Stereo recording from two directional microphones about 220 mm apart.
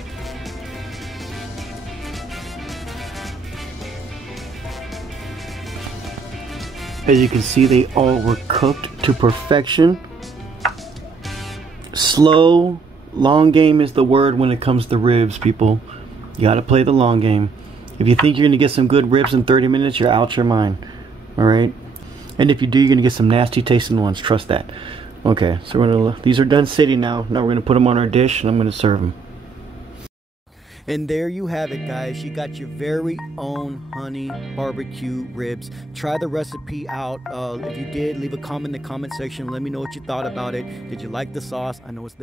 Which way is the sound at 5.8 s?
Centre (ahead or behind).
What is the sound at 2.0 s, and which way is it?
Music, centre (ahead or behind).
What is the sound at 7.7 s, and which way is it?
Speech, 30° right (ahead or behind).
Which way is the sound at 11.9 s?
20° right (ahead or behind).